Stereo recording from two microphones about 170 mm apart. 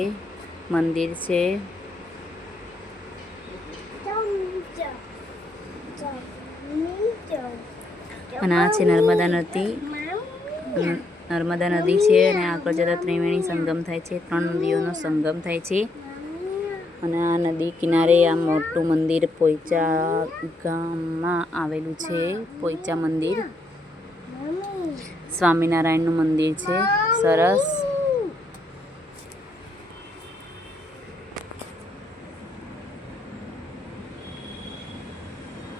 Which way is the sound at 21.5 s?
5° left (ahead or behind).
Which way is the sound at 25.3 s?
10° right (ahead or behind).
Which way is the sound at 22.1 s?
15° right (ahead or behind).